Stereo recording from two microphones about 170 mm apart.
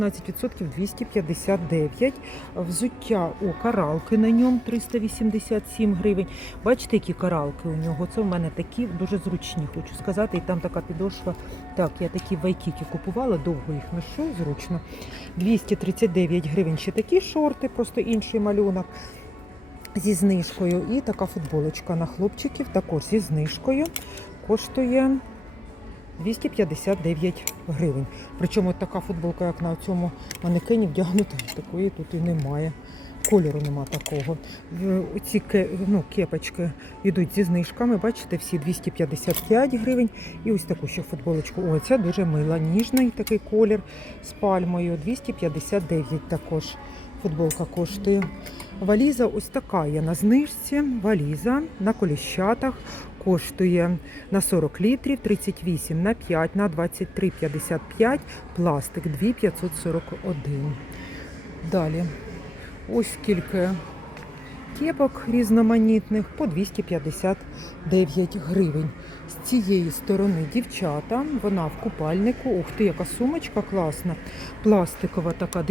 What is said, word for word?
п'ятнадцять відсотків двісті п'ятдесят дев'ять. Взуття у каралки на ньому триста вісімдесят сім гривень. Бачите, які каралки у нього? Це в мене такі дуже зручні, хочу сказати. І там така підошва. Так, я такі вайкіки купувала, довго їх ношу, зручно. двісті тридцять дев'ять гривень ще такі шорти, просто інший малюнок зі знижкою. І така футболочка на хлопчиків, також зі знижкою, коштує двісті п'ятдесят дев'ять гривень. Причому така футболка, як на цьому манекені вдягнута, такої тут і немає. Кольору нема такого. Ці ну, кепочки йдуть зі знижками, бачите, всі двісті п'ятдесят п'ять гривень. І ось таку ще футболочку. О, ця дуже мила, ніжний такий колір з пальмою. двісті п'ятдесят дев'ять також футболка коштує. Валіза ось така є на знижці. Валіза на коліщатах. Коштує на сорок літрів, тридцять вісім на п'ять, на двадцять три п'ятдесят п'ять, пластик дві тисячі п'ятсот сорок один. Далі, ось скільки кепок різноманітних по двісті п'ятдесят дев'ять гривень. З цієї сторони дівчата, вона в купальнику, ух ти, яка сумочка класна, пластикова така.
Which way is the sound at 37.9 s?
5° left (ahead or behind).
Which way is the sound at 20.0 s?
20° left (ahead or behind).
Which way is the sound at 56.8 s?
10° left (ahead or behind).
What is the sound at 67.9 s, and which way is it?
A woman's voice, 25° left (ahead or behind).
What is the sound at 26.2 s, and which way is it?
Speech, 10° left (ahead or behind).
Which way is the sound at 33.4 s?
40° left (ahead or behind).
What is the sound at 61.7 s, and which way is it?
A woman's voice, 15° left (ahead or behind).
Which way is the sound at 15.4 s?
Centre (ahead or behind).